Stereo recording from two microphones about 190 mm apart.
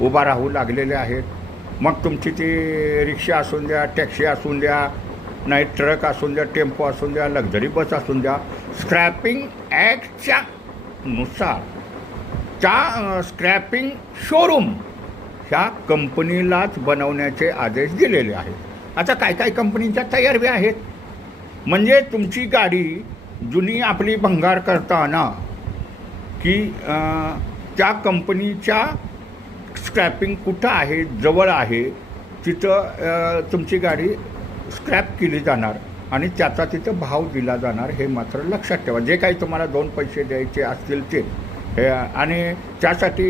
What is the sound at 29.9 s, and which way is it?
A man's voice, 15° right (ahead or behind).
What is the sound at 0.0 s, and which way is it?
A man's voice, 15° right (ahead or behind).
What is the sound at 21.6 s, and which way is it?
A man's voice, 15° right (ahead or behind).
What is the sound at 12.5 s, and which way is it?
A man's voice, 15° right (ahead or behind).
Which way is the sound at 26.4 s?
15° right (ahead or behind).